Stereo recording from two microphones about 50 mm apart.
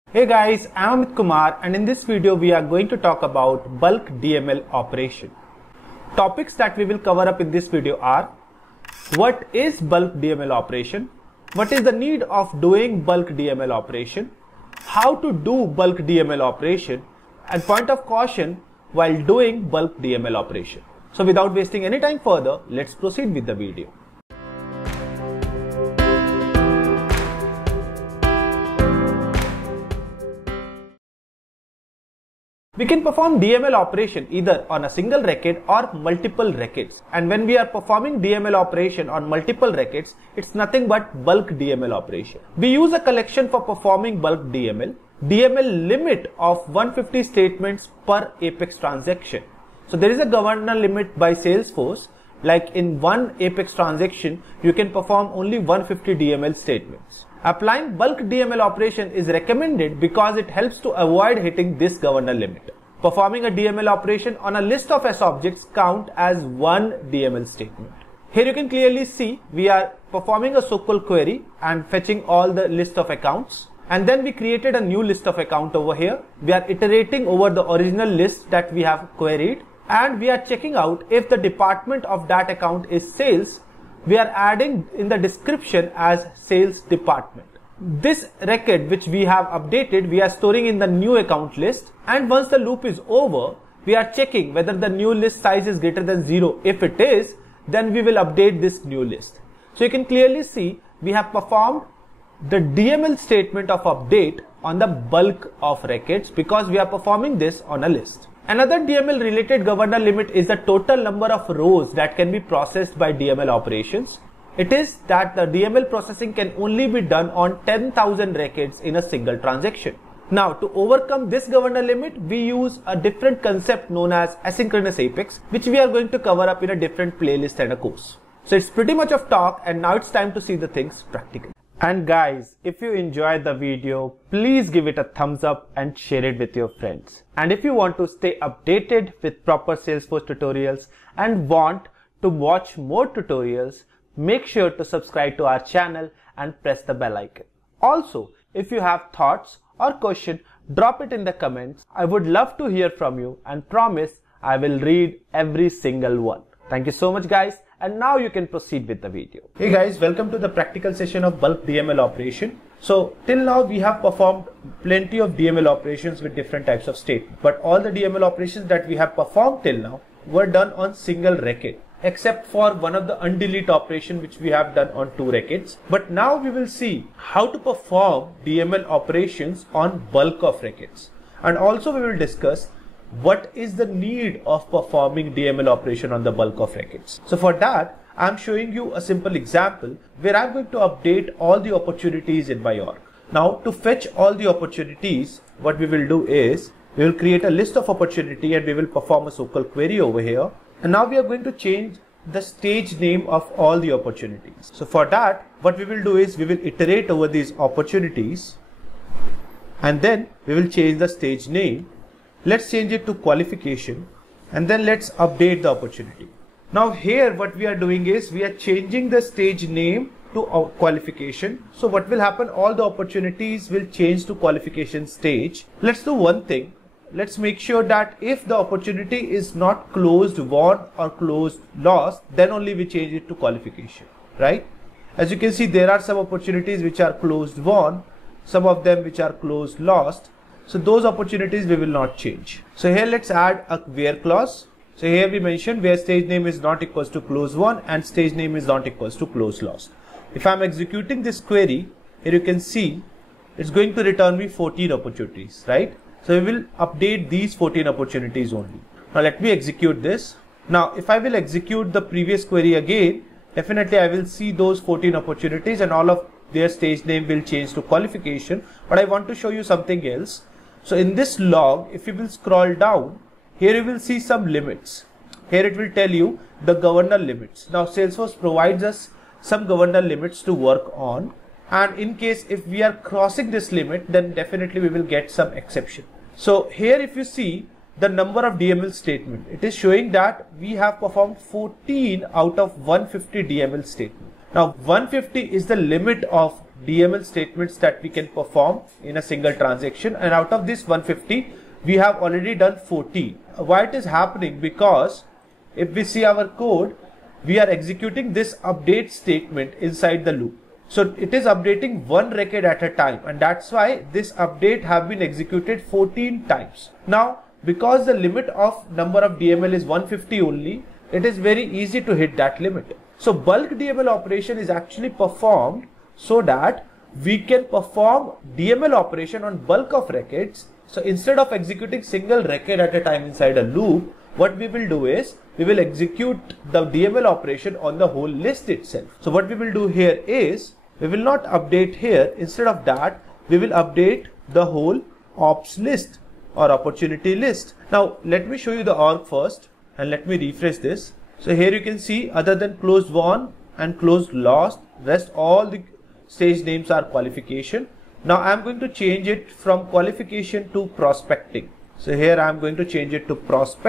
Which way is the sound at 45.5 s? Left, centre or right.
Left.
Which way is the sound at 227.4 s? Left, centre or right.
Centre.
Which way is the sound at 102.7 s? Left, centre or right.
Left.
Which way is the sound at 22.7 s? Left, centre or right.
Left.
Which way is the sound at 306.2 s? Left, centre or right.
Left.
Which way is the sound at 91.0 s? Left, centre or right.
Left.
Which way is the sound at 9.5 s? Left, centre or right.
Left.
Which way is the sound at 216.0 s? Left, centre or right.
Left.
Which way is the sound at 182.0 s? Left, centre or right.
Centre.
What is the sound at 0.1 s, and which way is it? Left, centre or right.
A man's voice, left.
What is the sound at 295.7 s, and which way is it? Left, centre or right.
Speech, centre.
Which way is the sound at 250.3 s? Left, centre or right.
Centre.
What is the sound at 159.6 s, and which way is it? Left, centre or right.
Speech, left.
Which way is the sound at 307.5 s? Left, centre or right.
Centre.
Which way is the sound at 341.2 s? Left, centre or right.
Centre.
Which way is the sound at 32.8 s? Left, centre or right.
Left.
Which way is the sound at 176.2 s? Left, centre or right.
Left.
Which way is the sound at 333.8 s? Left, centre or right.
Left.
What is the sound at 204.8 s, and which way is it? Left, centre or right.
Speech, centre.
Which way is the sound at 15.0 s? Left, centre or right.
Left.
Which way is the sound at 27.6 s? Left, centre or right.
Centre.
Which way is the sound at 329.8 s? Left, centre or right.
Left.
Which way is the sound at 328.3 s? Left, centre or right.
Centre.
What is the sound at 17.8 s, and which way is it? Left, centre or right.
A man's voice, left.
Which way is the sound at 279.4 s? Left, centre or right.
Centre.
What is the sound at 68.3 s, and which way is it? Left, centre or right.
A man's voice, left.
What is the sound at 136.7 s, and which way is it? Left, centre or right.
Speech, left.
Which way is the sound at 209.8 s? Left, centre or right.
Centre.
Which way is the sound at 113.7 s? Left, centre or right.
Left.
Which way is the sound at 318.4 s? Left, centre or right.
Left.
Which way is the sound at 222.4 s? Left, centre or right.
Left.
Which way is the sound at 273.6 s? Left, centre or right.
Centre.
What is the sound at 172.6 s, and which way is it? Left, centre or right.
Speech, left.